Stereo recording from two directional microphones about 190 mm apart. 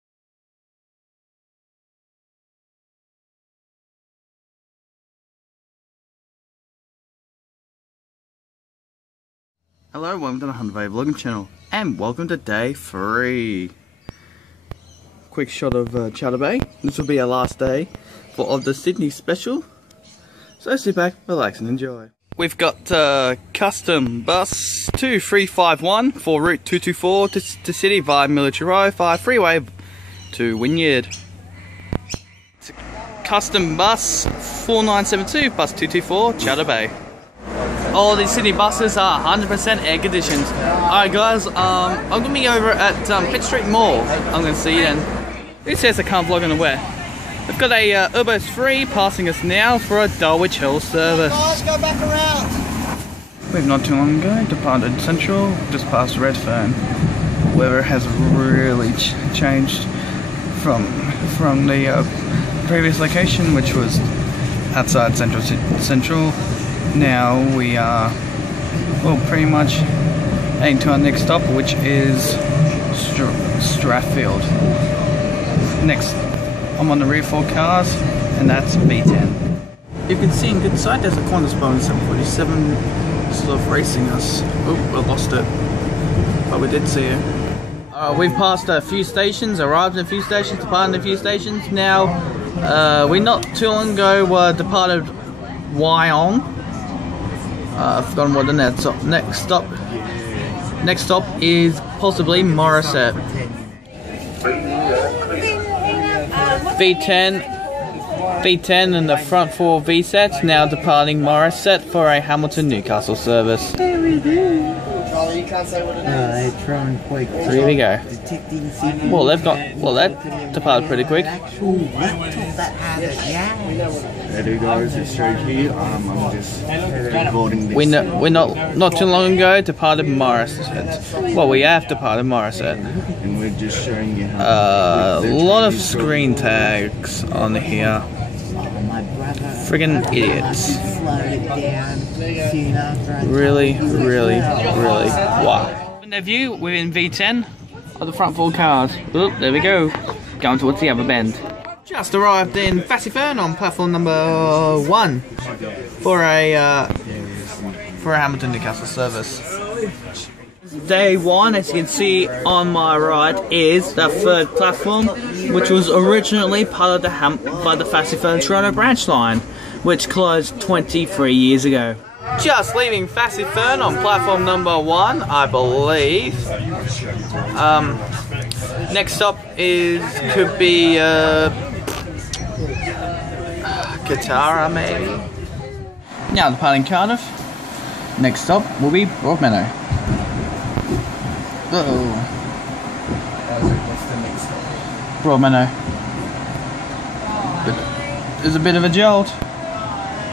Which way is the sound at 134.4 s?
Centre (ahead or behind).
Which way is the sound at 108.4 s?
Centre (ahead or behind).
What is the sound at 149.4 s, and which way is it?
Speech, 5° right (ahead or behind).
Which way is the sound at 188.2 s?
5° right (ahead or behind).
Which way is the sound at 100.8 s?
5° right (ahead or behind).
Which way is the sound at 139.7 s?
Centre (ahead or behind).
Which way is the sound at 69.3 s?
5° left (ahead or behind).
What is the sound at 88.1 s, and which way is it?
Speech, centre (ahead or behind).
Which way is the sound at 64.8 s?
5° left (ahead or behind).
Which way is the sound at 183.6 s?
5° right (ahead or behind).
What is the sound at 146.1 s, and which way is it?
Speech, centre (ahead or behind).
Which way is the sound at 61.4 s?
5° left (ahead or behind).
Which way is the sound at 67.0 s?
5° left (ahead or behind).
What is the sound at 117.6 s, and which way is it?
Speech, 5° left (ahead or behind).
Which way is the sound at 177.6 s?
Centre (ahead or behind).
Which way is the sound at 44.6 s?
5° right (ahead or behind).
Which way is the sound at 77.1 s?
10° left (ahead or behind).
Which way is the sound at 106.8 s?
Centre (ahead or behind).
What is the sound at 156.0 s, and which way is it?
Speech, 5° right (ahead or behind).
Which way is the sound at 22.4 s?
5° right (ahead or behind).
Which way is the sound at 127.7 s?
Centre (ahead or behind).